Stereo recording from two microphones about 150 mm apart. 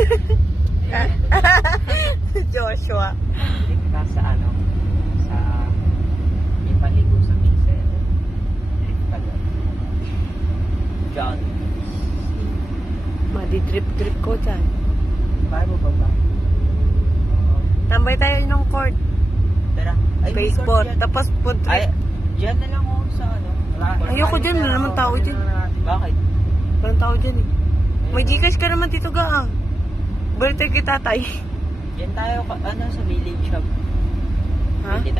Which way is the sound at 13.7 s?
10° left (ahead or behind).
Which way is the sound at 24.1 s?
15° left (ahead or behind).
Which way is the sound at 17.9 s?
15° left (ahead or behind).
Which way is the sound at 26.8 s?
20° left (ahead or behind).